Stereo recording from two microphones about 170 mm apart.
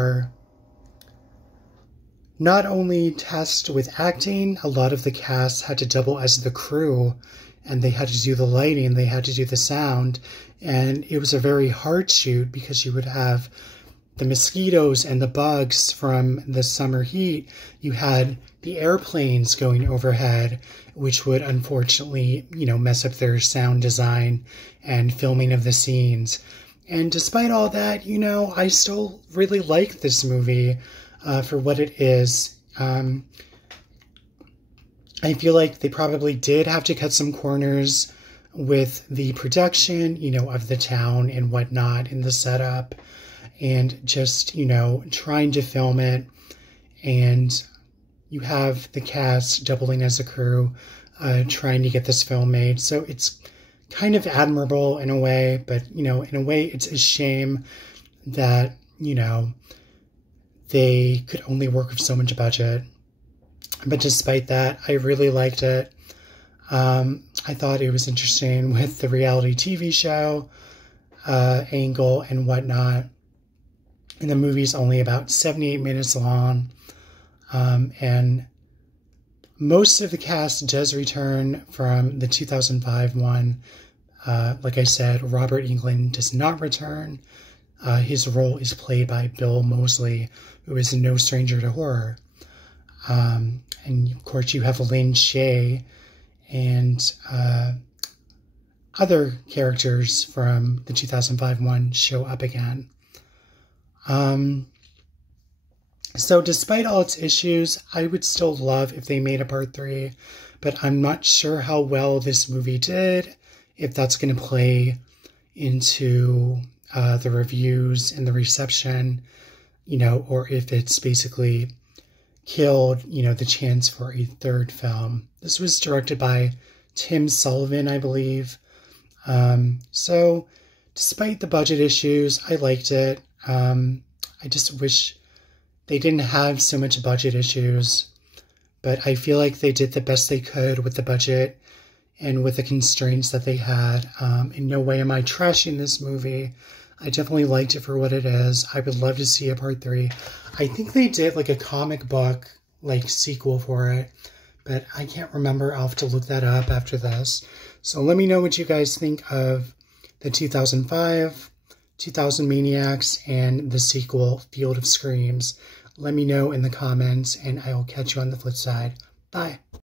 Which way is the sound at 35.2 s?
20° right (ahead or behind).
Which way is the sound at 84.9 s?
25° right (ahead or behind).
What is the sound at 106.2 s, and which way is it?
Speech, 25° right (ahead or behind).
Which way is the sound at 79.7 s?
25° right (ahead or behind).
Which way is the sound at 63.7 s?
20° right (ahead or behind).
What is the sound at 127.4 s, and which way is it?
Speech, 25° right (ahead or behind).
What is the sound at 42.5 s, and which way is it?
Speech, 20° right (ahead or behind).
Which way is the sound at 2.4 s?
20° right (ahead or behind).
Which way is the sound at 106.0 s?
20° right (ahead or behind).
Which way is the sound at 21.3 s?
25° right (ahead or behind).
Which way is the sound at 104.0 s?
25° right (ahead or behind).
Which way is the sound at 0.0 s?
20° right (ahead or behind).